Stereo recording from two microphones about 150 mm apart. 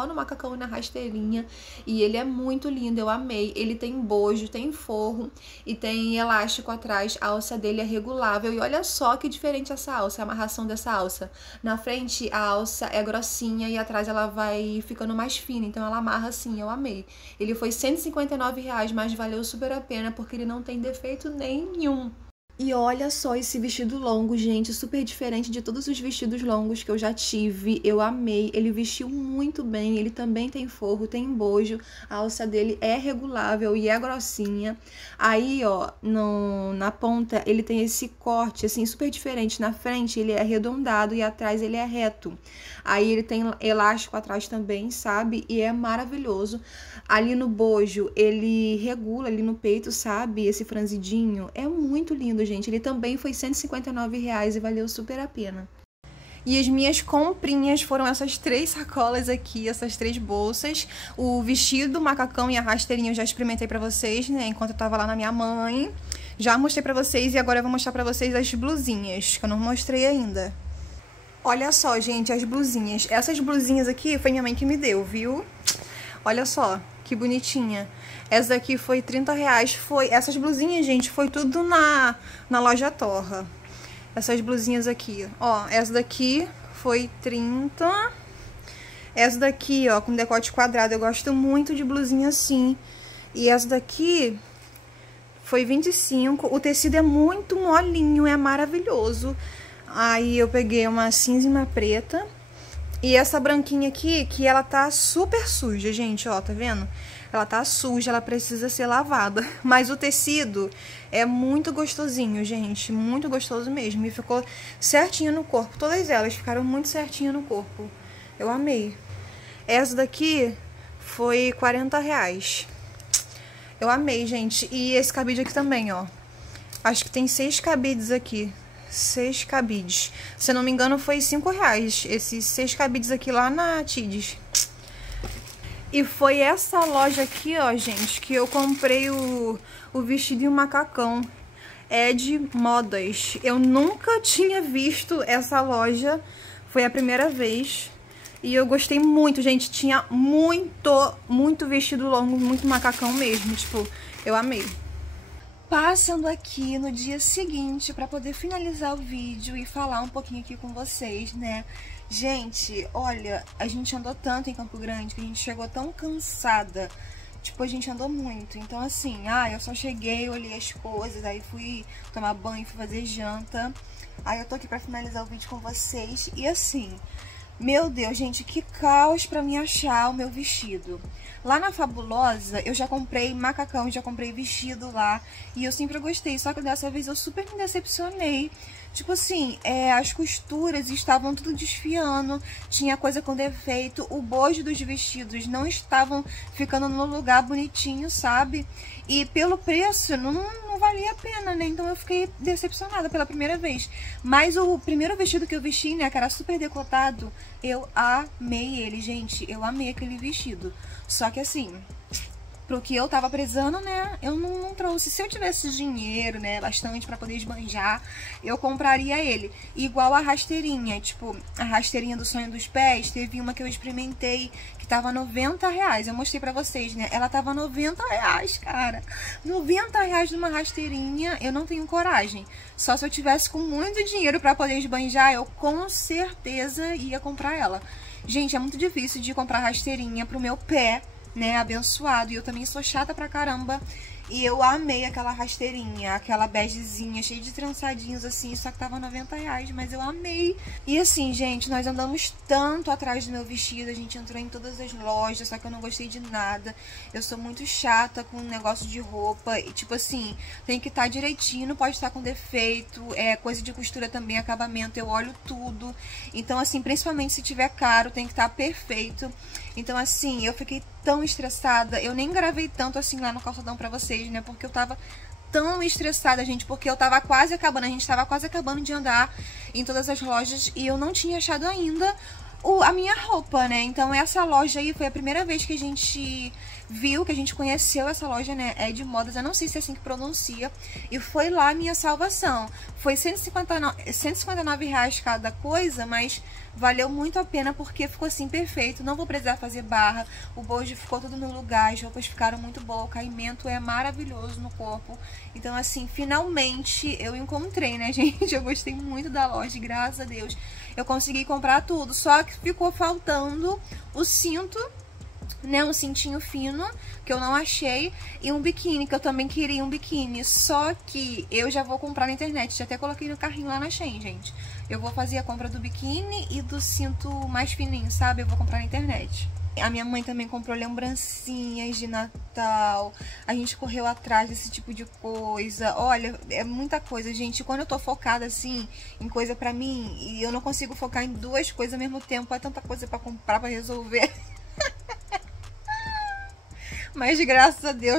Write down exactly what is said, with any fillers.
no macacão e na rasteirinha, e ele é muito lindo, eu amei. Ele tem bojo, tem forro e tem elástico atrás, a alça dele é regulável, e olha só que diferente essa alça, a amarração dessa alça. Na frente a alça é grossinha e atrás ela vai ficando mais fina, então ela amarra assim, eu amei. Ele foi cento e cinquenta e nove reais, mas valeu super a pena porque ele não tem defeito nenhum. E olha só esse vestido longo, gente, super diferente de todos os vestidos longos que eu já tive, eu amei, ele vestiu muito bem, ele também tem forro, tem bojo, a alça dele é regulável e é grossinha. Aí, ó, no, na ponta ele tem esse corte, assim, super diferente, na frente ele é arredondado e atrás ele é reto. Aí ele tem elástico atrás também, sabe, e é maravilhoso. Ali no bojo ele regula ali no peito, sabe, esse franzidinho, é muito lindo, gente. Ele também foi cento e cinquenta e nove reais e valeu super a pena. E as minhas comprinhas foram essas três sacolas aqui, essas três bolsas. O vestido, o macacão e a rasteirinha eu já experimentei pra vocês, né, enquanto eu tava lá na minha mãe. Já mostrei pra vocês e agora eu vou mostrar pra vocês as blusinhas, que eu não mostrei ainda. Olha só, gente, as blusinhas. Essas blusinhas aqui foi minha mãe que me deu, viu? Olha só, que bonitinha. Essa aqui foi trinta reais. Foi, essas blusinhas, gente, foi tudo na, na loja Torra. Essas blusinhas aqui, ó. Essa daqui foi trinta. Essa daqui, ó, com decote quadrado. Eu gosto muito de blusinha assim. E essa daqui foi vinte e cinco. O tecido é muito molinho, é maravilhoso. Aí eu peguei uma cinza e uma preta. E essa branquinha aqui, que ela tá super suja, gente, ó, tá vendo? Ela tá suja, ela precisa ser lavada. Mas o tecido é muito gostosinho, gente, muito gostoso mesmo. E ficou certinho no corpo, todas elas ficaram muito certinho no corpo. Eu amei. Essa daqui foi quarenta reais. Eu amei, gente. E esse cabide aqui também, ó. Acho que tem seis cabides aqui. Seis cabides. Se eu não me engano, foi cinco reais. Esses seis cabides aqui lá na Tides. E foi essa loja aqui, ó, gente, que eu comprei o, o vestido e o macacão. É de modas. Eu nunca tinha visto essa loja. Foi a primeira vez. E eu gostei muito, gente. Tinha muito, muito vestido longo, muito macacão mesmo. Tipo, eu amei. Passando aqui no dia seguinte para poder finalizar o vídeo e falar um pouquinho aqui com vocês, né? Gente, olha, a gente andou tanto em Campo Grande que a gente chegou tão cansada. Tipo, a gente andou muito. Então, assim, ah, eu só cheguei, olhei as coisas, aí fui tomar banho, fui fazer janta. Aí eu tô aqui pra finalizar o vídeo com vocês. E assim, Meu Deus, gente, que caos pra mim achar o meu vestido. Lá na Fabulosa, eu já comprei macacão, já comprei vestido lá. E eu sempre gostei, só que dessa vez eu super me decepcionei. Tipo assim, é, as costuras estavam tudo desfiando, tinha coisa com defeito, o bojo dos vestidos não estavam ficando no lugar bonitinho, sabe? E pelo preço não, não valia a pena, né? Então eu fiquei decepcionada pela primeira vez. Mas o primeiro vestido que eu vesti, né, que era super decotado, eu amei ele, gente. Eu amei aquele vestido. Só que assim, pro que eu tava precisando, né, eu não, não trouxe. Se eu tivesse dinheiro, né, bastante pra poder esbanjar, eu compraria ele. Igual a rasteirinha, tipo, a rasteirinha do Sonho dos Pés, teve uma que eu experimentei que tava noventa reais. Eu mostrei pra vocês, né, ela tava noventa reais, cara. noventa reais numa rasteirinha, eu não tenho coragem. Só se eu tivesse com muito dinheiro pra poder esbanjar, eu com certeza ia comprar ela. Gente, é muito difícil de comprar rasteirinha pro meu pé, né, abençoado. E eu também sou chata pra caramba. E eu amei aquela rasteirinha, aquela begezinha, cheia de trançadinhos assim, só que tava noventa reais, mas eu amei. E assim, gente, nós andamos tanto atrás do meu vestido, a gente entrou em todas as lojas, só que eu não gostei de nada. Eu sou muito chata com negócio de roupa, e tipo assim, tem que estar direitinho, não pode estar com defeito, é coisa de costura também, acabamento, eu olho tudo. Então assim, principalmente se tiver caro, tem que estar perfeito. Então assim, eu fiquei tão estressada, eu nem gravei tanto assim lá no calçadão pra vocês, né, porque eu tava tão estressada, gente, porque eu tava quase acabando, a gente tava quase acabando de andar em todas as lojas e eu não tinha achado ainda o, a minha roupa, né, então essa loja aí foi a primeira vez que a gente viu, que a gente conheceu essa loja, né, é de modas, eu não sei se é assim que pronuncia, e foi lá a minha salvação. Foi cento e cinquenta e nove reais cada coisa, mas valeu muito a pena porque ficou assim perfeito, não vou precisar fazer barra, o bojo ficou tudo no lugar, as roupas ficaram muito boas, o caimento é maravilhoso no corpo. Então assim, finalmente eu encontrei, né, gente, eu gostei muito da loja, graças a Deus, eu consegui comprar tudo, só que ficou faltando o cinto, né, um cintinho fino, que eu não achei, e um biquíni, que eu também queria um biquíni, só que eu já vou comprar na internet, já até coloquei no carrinho lá na Shein, gente. Eu vou fazer a compra do biquíni e do cinto mais fininho, sabe? Eu vou comprar na internet. A minha mãe também comprou lembrancinhas de Natal. A gente correu atrás desse tipo de coisa. Olha, é muita coisa, gente. Quando eu tô focada, assim, em coisa pra mim, e eu não consigo focar em duas coisas ao mesmo tempo, é tanta coisa pra comprar, pra resolver. Mas graças a Deus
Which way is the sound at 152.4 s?
Centre (ahead or behind).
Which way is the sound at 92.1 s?
20° left (ahead or behind).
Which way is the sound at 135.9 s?
5° left (ahead or behind).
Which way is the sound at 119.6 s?
Centre (ahead or behind).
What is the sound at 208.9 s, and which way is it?
A woman's voice, 15° left (ahead or behind).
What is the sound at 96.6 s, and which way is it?
Speech, centre (ahead or behind).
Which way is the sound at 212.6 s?
10° left (ahead or behind).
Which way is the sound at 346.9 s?
10° left (ahead or behind).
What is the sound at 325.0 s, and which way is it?
A woman's voice, 5° left (ahead or behind).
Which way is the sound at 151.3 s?
30° left (ahead or behind).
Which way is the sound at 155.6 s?
5° left (ahead or behind).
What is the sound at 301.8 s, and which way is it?
A woman's voice, 15° left (ahead or behind).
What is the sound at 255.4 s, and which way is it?
Speech, 15° left (ahead or behind).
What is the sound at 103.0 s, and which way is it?
Speech, 5° right (ahead or behind).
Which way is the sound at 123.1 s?
Centre (ahead or behind).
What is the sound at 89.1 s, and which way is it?
A woman's voice, 5° left (ahead or behind).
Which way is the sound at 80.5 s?
5° left (ahead or behind).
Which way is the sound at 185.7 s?
10° left (ahead or behind).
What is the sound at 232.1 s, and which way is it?
A woman's voice, 10° left (ahead or behind).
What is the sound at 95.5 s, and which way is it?
Speech, centre (ahead or behind).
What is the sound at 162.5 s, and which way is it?
A woman's voice, 15° left (ahead or behind).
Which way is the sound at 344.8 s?
5° left (ahead or behind).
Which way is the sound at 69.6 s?
15° left (ahead or behind).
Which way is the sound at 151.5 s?
10° left (ahead or behind).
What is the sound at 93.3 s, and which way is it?
Speech, 20° left (ahead or behind).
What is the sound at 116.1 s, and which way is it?
A woman's voice, 5° left (ahead or behind).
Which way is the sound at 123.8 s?
Centre (ahead or behind).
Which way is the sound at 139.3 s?
5° left (ahead or behind).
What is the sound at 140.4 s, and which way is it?
Speech, 20° left (ahead or behind).